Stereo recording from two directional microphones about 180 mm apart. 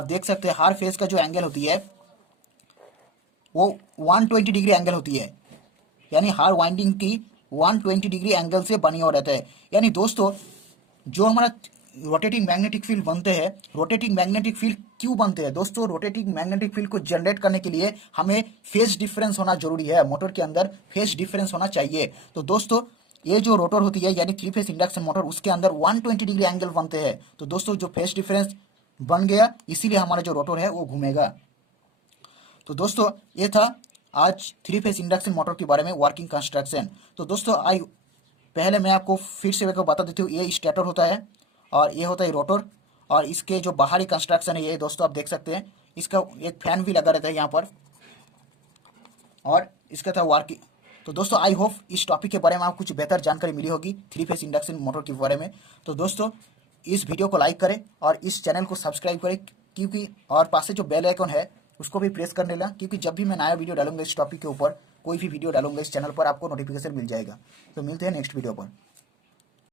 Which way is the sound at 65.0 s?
35° left (ahead or behind).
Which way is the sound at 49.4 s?
50° left (ahead or behind).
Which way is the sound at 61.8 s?
10° left (ahead or behind).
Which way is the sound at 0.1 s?
35° left (ahead or behind).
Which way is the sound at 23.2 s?
30° left (ahead or behind).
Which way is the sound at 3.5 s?
35° left (ahead or behind).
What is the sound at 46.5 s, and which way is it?
Speech, 30° left (ahead or behind).